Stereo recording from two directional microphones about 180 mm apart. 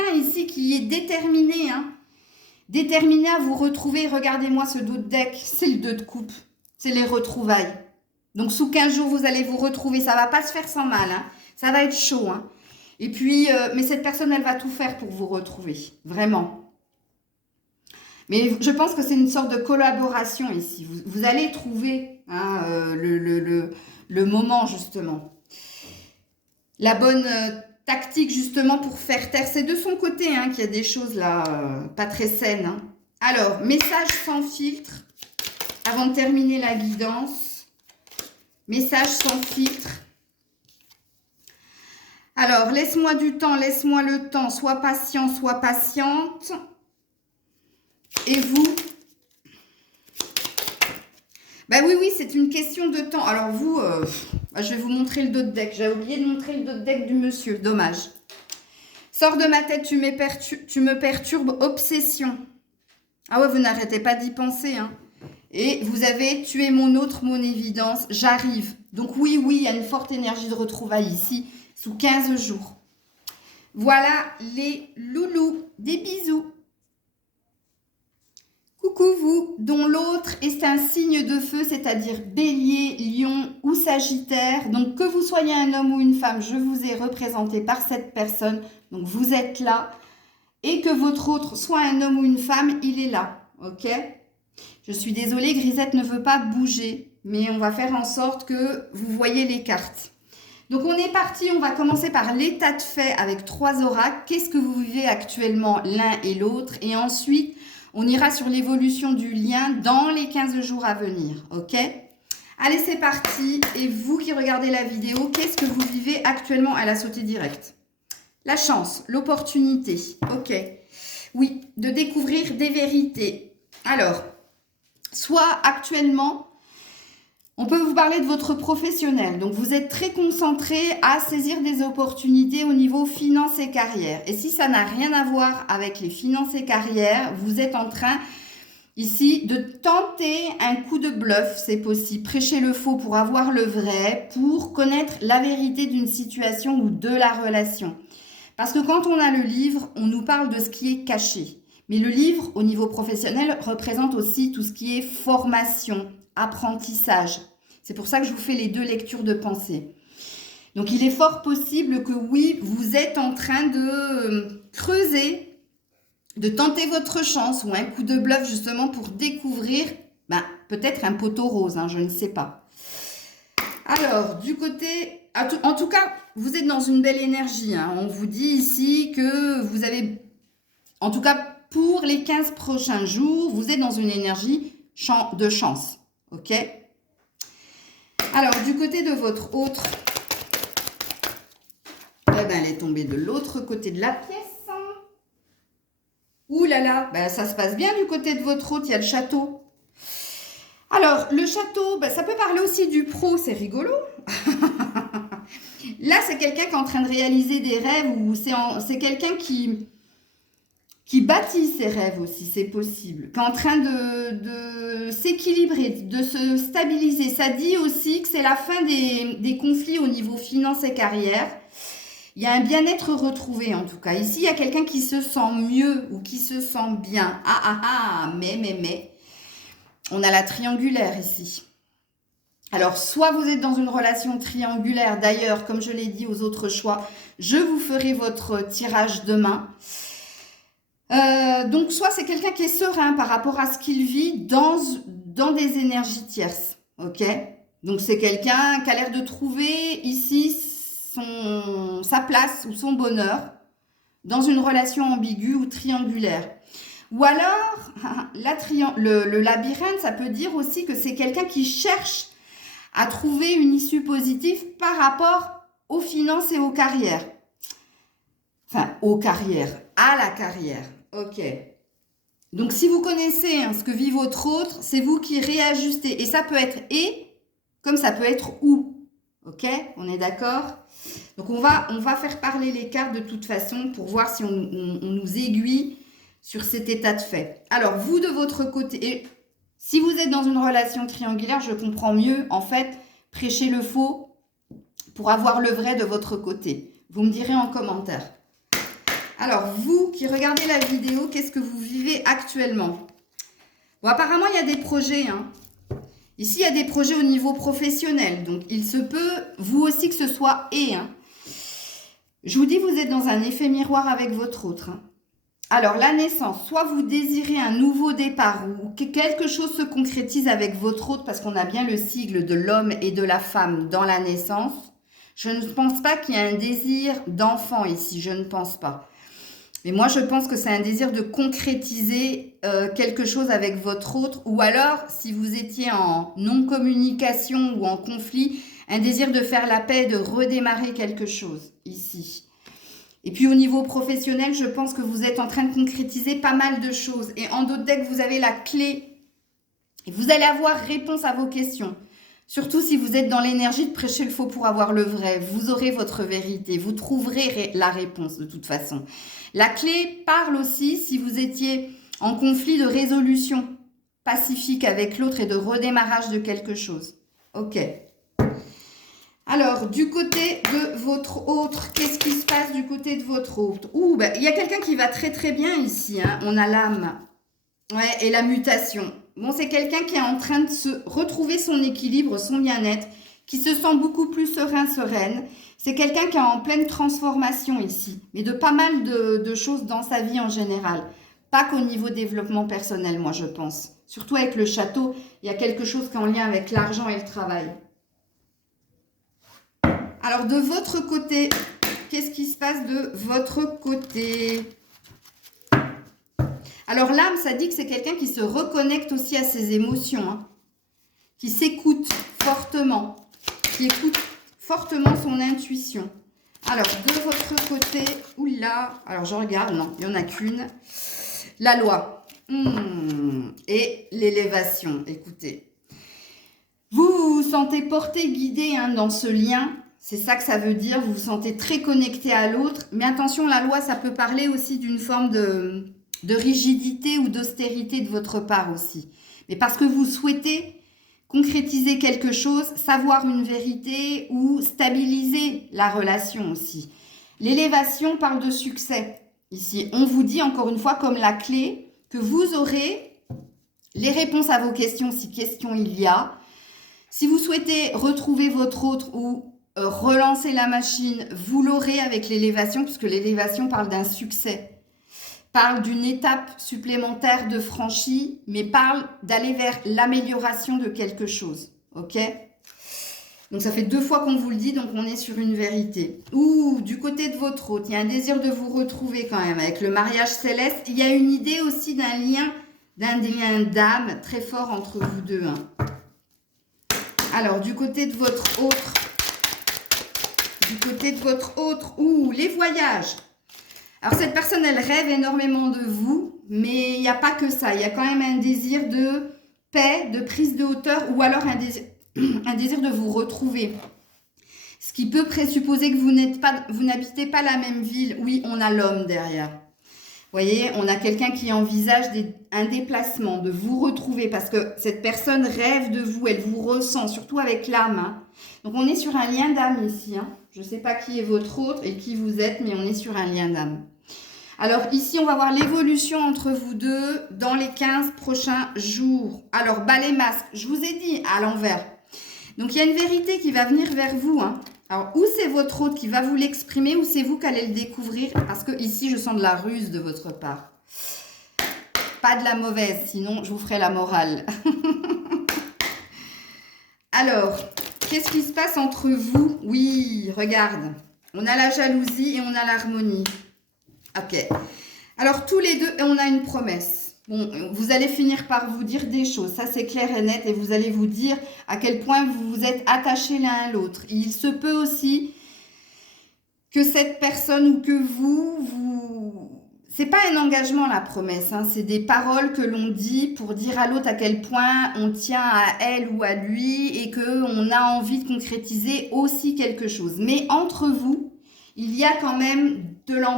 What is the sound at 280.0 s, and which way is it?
A woman's voice, 30° left (ahead or behind).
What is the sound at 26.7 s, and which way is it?
A woman's voice, 55° left (ahead or behind).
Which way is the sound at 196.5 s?
70° left (ahead or behind).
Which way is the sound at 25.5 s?
55° left (ahead or behind).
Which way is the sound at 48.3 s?
40° left (ahead or behind).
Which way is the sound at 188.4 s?
55° left (ahead or behind).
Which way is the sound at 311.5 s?
50° left (ahead or behind).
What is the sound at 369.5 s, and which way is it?
A woman's voice, 50° left (ahead or behind).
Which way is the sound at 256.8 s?
45° left (ahead or behind).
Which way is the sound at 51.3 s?
60° left (ahead or behind).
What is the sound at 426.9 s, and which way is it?
A woman's voice, 40° left (ahead or behind).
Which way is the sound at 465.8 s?
45° left (ahead or behind).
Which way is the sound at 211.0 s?
40° left (ahead or behind).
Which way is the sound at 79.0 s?
50° left (ahead or behind).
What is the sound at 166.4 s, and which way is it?
A woman's voice, 55° left (ahead or behind).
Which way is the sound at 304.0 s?
65° left (ahead or behind).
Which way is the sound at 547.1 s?
55° left (ahead or behind).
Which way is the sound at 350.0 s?
45° left (ahead or behind).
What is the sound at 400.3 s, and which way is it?
A woman's voice, 50° left (ahead or behind).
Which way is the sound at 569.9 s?
45° left (ahead or behind).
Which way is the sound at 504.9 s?
50° left (ahead or behind).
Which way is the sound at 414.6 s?
55° left (ahead or behind).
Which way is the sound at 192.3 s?
70° left (ahead or behind).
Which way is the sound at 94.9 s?
45° left (ahead or behind).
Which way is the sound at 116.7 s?
55° left (ahead or behind).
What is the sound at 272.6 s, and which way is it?
A woman's voice, 50° left (ahead or behind).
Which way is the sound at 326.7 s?
50° left (ahead or behind).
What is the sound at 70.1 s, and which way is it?
Speech, 35° left (ahead or behind).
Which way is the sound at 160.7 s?
40° left (ahead or behind).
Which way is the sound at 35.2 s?
35° left (ahead or behind).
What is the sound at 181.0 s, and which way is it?
A woman's voice, 45° left (ahead or behind).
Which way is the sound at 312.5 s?
45° left (ahead or behind).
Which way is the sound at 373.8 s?
60° left (ahead or behind).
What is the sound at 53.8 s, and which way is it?
Speech, 45° left (ahead or behind).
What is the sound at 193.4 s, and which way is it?
A woman's voice, 40° left (ahead or behind).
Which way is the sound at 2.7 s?
45° left (ahead or behind).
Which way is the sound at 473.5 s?
55° left (ahead or behind).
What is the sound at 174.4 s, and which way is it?
A woman's voice, 55° left (ahead or behind).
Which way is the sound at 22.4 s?
45° left (ahead or behind).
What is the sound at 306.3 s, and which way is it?
A woman's voice, 55° left (ahead or behind).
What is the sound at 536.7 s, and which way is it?
A woman's voice, 50° left (ahead or behind).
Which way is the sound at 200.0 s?
50° left (ahead or behind).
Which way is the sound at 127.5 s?
45° left (ahead or behind).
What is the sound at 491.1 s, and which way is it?
A woman's voice, 60° left (ahead or behind).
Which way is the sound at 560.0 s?
40° left (ahead or behind).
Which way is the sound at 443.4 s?
45° left (ahead or behind).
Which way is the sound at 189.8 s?
35° left (ahead or behind).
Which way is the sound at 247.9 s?
40° left (ahead or behind).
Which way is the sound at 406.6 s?
50° left (ahead or behind).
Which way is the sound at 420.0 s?
55° left (ahead or behind).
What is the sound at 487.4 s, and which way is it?
Speech, 50° left (ahead or behind).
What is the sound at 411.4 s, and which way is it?
A woman's voice, 50° left (ahead or behind).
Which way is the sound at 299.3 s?
55° left (ahead or behind).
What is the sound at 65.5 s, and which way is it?
Speech, 50° left (ahead or behind).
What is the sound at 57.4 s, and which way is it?
Speech, 70° left (ahead or behind).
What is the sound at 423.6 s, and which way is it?
A woman's voice, 55° left (ahead or behind).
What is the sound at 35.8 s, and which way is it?
Speech, 55° left (ahead or behind).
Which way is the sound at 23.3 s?
50° left (ahead or behind).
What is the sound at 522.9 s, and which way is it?
Speech, 45° left (ahead or behind).